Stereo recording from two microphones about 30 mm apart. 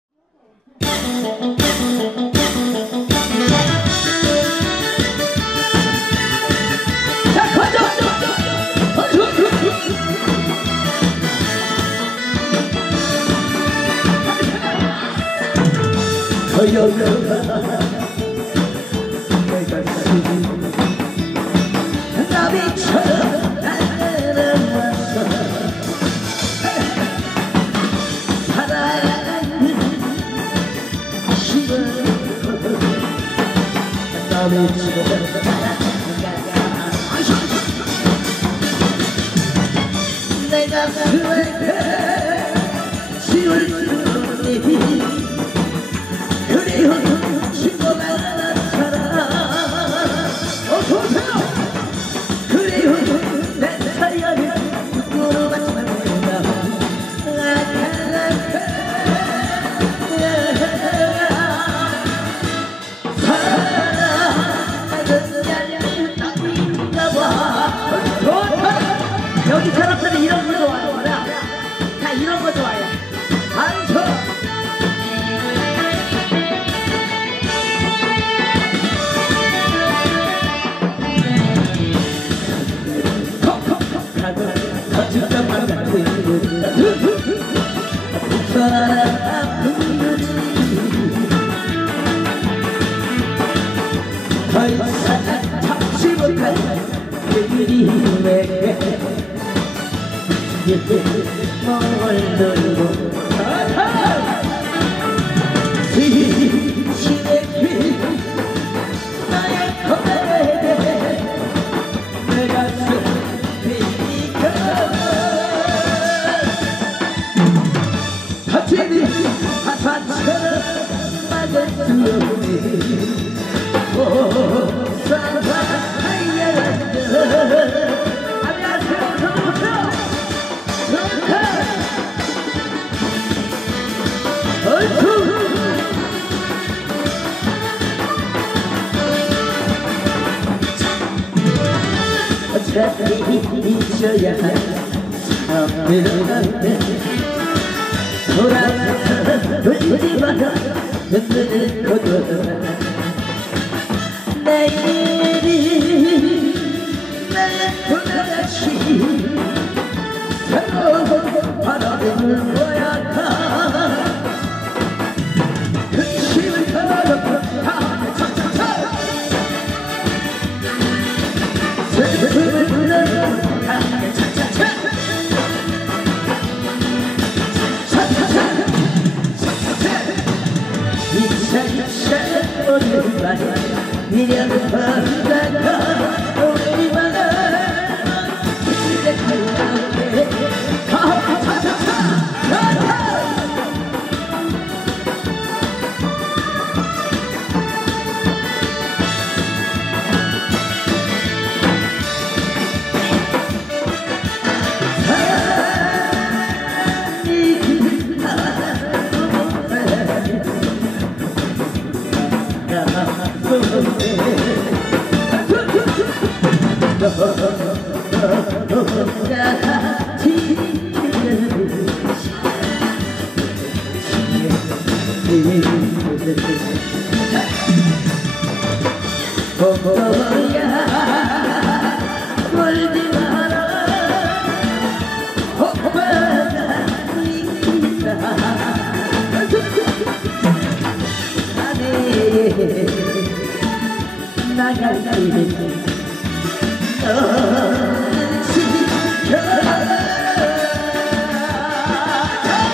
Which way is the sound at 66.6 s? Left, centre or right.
Centre.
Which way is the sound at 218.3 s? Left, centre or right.
Centre.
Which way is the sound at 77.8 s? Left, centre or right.
Centre.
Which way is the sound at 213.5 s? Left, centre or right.
Centre.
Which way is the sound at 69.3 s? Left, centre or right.
Centre.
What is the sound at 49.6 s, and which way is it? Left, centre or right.
Music, centre.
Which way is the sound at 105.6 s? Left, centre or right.
Centre.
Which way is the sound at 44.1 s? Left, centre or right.
Centre.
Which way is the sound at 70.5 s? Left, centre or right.
Centre.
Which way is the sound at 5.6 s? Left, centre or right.
Left.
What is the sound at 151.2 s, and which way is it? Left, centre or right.
Music, left.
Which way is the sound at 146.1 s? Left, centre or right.
Centre.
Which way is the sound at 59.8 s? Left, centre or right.
Centre.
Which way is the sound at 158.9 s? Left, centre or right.
Centre.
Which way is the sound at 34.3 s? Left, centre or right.
Centre.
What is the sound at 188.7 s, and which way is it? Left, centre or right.
Music, left.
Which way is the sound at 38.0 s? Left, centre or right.
Centre.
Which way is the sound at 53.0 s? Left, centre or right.
Centre.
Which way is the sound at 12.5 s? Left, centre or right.
Centre.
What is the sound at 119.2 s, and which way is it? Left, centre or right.
Music, centre.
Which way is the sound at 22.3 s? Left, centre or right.
Centre.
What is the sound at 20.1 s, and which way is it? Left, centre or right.
Music, centre.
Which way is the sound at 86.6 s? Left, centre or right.
Centre.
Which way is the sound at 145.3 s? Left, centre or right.
Left.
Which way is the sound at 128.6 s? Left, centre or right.
Centre.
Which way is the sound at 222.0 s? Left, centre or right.
Centre.